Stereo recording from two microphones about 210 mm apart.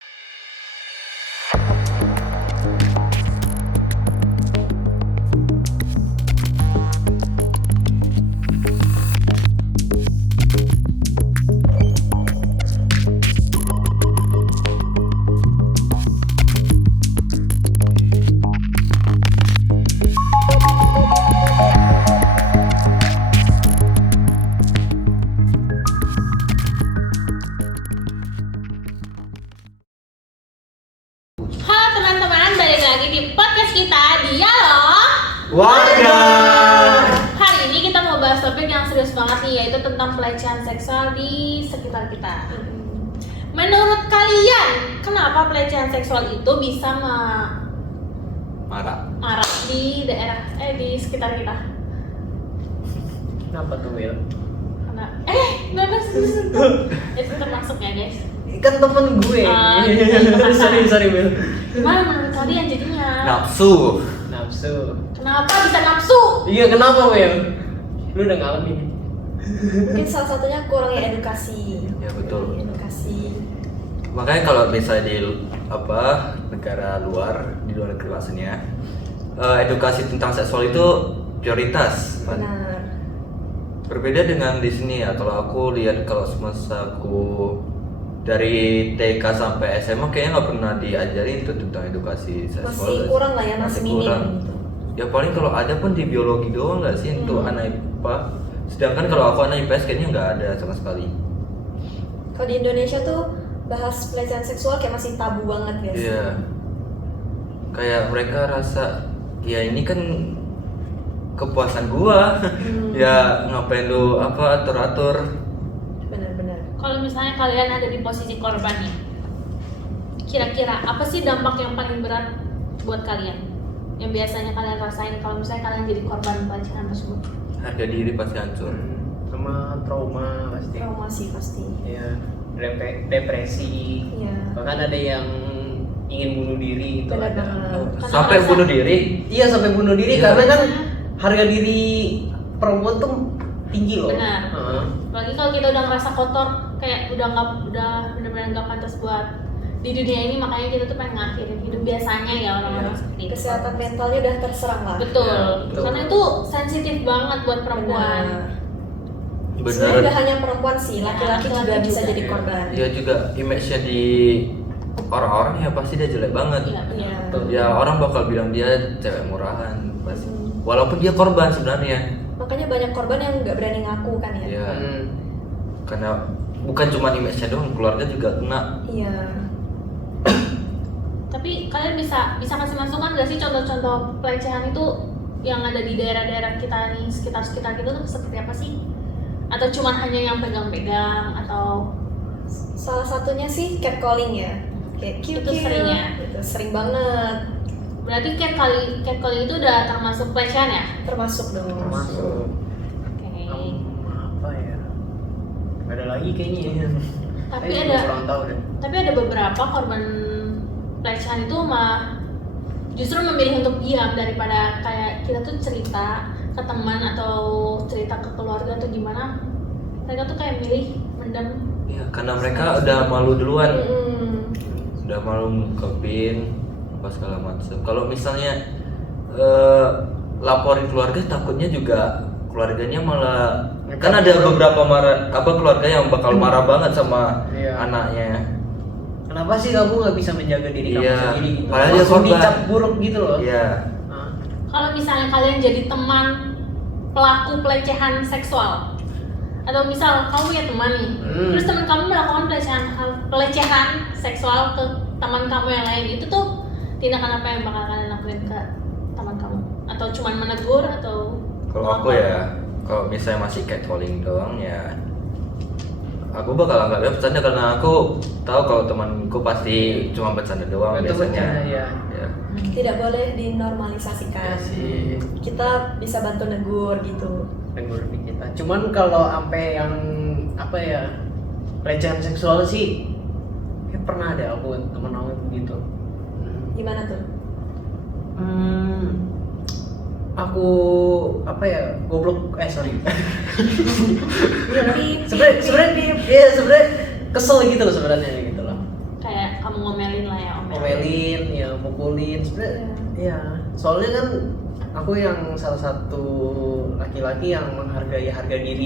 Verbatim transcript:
Warga. Hari ini kita mau bahas topik yang serius banget nih, yaitu tentang pelecehan seksual di sekitar kita. Menurut kalian, kenapa pelecehan seksual itu bisa ma- marah marah di daerah eh di sekitar kita? Kenapa tuh, Will? Karena eh nggak sih itu termasuk ya guys? Kan temen gue. Uh, gitu, sorry sorry Will. Gimana menurut kalian jadinya? Nafsu. Nafsu. Kenapa bisa nafsu? Iya kenapa Will? Lu udah ngalamin? Mungkin salah satunya kurangnya edukasi. Ya betul. Edukasi. Makanya kalau misalnya di apa negara luar, di luar negeri maksudnya, uh, edukasi tentang seksual itu prioritas. Benar. Berbeda dengan di sini ya. Kalau aku lihat kalau semasa aku dari T K sampai S M A kayaknya nggak pernah diajarin itu tentang edukasi seksual. Masih kurang lah ya, masih, masih minim gitu. Ya paling kalau ada pun di biologi doang nggak sih hmm. untuk anak I P A. Sedangkan kalau aku anak I P S kayaknya nggak ada sama sekali. Kalau di Indonesia tuh bahas pelecehan seksual kayak masih tabu banget guys. Iya. Kayak mereka rasa ya ini kan kepuasan gua. Hmm. Ya ngapain lu apa atur-atur. Benar-benar. Kalau misalnya kalian ada di posisi korban nih, kira-kira apa sih dampak yang paling berat buat kalian? Yang biasanya kalian rasain kalau misalnya kalian jadi korban pelecehan tersebut? Harga diri pasti hancur. Sama trauma pasti. Trauma sih pasti. Iya. Dep- depresi. Iya. Bahkan ada yang ingin bunuh diri gitu. Ada. Sampai bunuh diri? Iya sampai bunuh diri ya. Karena kan harga diri perempuan tuh tinggi loh. Benar. Uh-huh. Apalagi kalau kita udah ngerasa kotor, kayak udah nggak, udah benar-benar nggak pantas buat di dunia ini, makanya kita tuh pengen ngakhirin hidup biasanya ya orang-orang ya. Seperti itu. Kesehatan mentalnya udah terserang lah. Betul. Ya, betul. Karena itu sensitif banget buat perempuan. Benar. Sebenarnya tidak hanya perempuan sih, laki-laki ya, juga bisa juga jadi korban. Dia juga image-nya di orang-orang ya pasti dia jelek banget. Iya, ya. ya orang bakal bilang dia cewek murahan pasti. Hmm. Walaupun dia korban sebenarnya. Makanya banyak korban yang nggak berani ngaku kan ya. Iya. Hmm. Karena bukan cuma image-nya doang, keluarga juga kena. Iya. Tapi kalian bisa bisa kasih masukan nggak sih contoh-contoh pelecehan itu yang ada di daerah-daerah kita nih, sekitar-sekitar gitu tuh seperti apa sih? Atau cuma hanya yang pegang-pegang atau salah satunya sih catcalling ya. Kayak Q Q itu sering ya? Itu sering banget. Berarti catcalling catcalling itu udah termasuk pelecehan ya? Termasuk dong. Termasuk. Oke. Okay. Um, apa ya? Ada lagi kayaknya. Tapi ada Tapi ada beberapa korban pelecehan itu mah justru memilih untuk diam daripada kayak kita tuh cerita ke teman atau cerita ke keluarga atau gimana. Mereka tuh kayak milih mendem. Ya karena mereka udah malu duluan. Hmm. Udah malu ngungkapin apa segala macam. Kalau misalnya uh, laporin keluarga takutnya juga keluarganya malah mereka kan ada beberapa marah apa keluarga yang bakal marah banget sama iya. anaknya. Kenapa sih kamu nggak bisa menjaga diri kamu iya, sendiri gitu? Langsung dicap buruk gitu loh. Iya. Nah. Kalau misalnya kalian jadi teman pelaku pelecehan seksual, atau misal kamu punya teman nih, hmm. terus teman kamu melakukan pelecehan pelecehan seksual ke teman kamu yang lain, itu tuh tindakan apa yang bakal kalian lakuin ke teman kamu? Atau cuma menegur atau? Kalau aku ya, kalau misalnya masih catcalling doang ya. Aku bakal anggap dia bercanda karena aku tahu kalau temanku pasti cuma bercanda doang betul biasanya. Ya. Ya. Tidak boleh dinormalisasikan. Ya, kita bisa bantu negur gitu. Negur di kita. Cuman kalau sampai yang apa ya pelecehan seksual sih, ya pernah ada aku temen aku gitu. Gimana tuh? Hmm, aku apa ya goblok eh sorry sebenarnya sebenarnya ya sebenarnya kesel gitu loh sebenarnya gitu loh kayak kamu ngomelin lah ya omelin, ngomelin ya mukulin sebenarnya ya soalnya kan aku yang salah satu laki-laki yang menghargai harga diri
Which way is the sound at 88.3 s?
5° left (ahead or behind).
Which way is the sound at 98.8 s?
5° left (ahead or behind).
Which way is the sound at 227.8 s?
5° left (ahead or behind).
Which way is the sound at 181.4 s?
25° left (ahead or behind).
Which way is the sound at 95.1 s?
5° left (ahead or behind).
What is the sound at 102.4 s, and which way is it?
A woman's voice, 25° right (ahead or behind).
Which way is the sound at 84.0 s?
5° left (ahead or behind).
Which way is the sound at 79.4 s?
10° left (ahead or behind).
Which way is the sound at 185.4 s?
20° left (ahead or behind).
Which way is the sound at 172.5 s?
25° right (ahead or behind).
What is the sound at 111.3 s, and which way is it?
A man's voice, 5° left (ahead or behind).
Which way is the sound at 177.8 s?
5° left (ahead or behind).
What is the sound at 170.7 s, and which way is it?
A man's voice, 5° left (ahead or behind).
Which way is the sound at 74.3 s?
5° left (ahead or behind).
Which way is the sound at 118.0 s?
25° left (ahead or behind).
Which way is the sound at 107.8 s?
5° left (ahead or behind).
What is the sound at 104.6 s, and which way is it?
A woman's voice, 20° right (ahead or behind).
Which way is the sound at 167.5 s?
5° left (ahead or behind).